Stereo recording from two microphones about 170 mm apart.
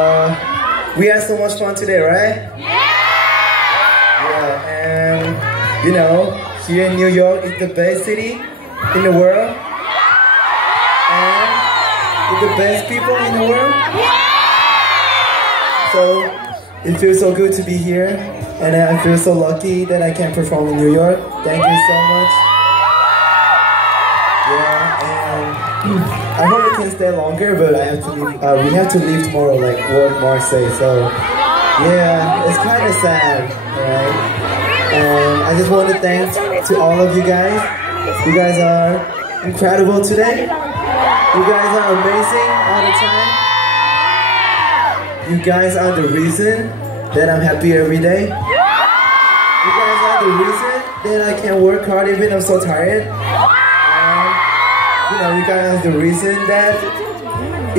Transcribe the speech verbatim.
Uh, we had so much fun today, right? Yeah! Yeah, and you know, here in New York is the best city in the world. And with the best people in the world. So it feels so good to be here, and I feel so lucky that I can perform in New York. Thank you so much. Yeah, and I hope we can stay longer, but I have to leave. Uh, we have to leave tomorrow, like work Marseille. So yeah, it's kind of sad, right? And I just want to thank to all of you guys. You guys are incredible today. You guys are amazing all the time. You guys are the reason that I'm happy every day. You guys are the reason that I can work hard even I'm so tired. And, you know, you guys are the reason that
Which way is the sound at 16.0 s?
45° right (ahead or behind).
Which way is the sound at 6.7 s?
60° right (ahead or behind).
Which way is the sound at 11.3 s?
30° right (ahead or behind).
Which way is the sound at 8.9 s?
60° right (ahead or behind).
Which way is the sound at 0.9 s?
60° right (ahead or behind).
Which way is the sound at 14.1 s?
40° right (ahead or behind).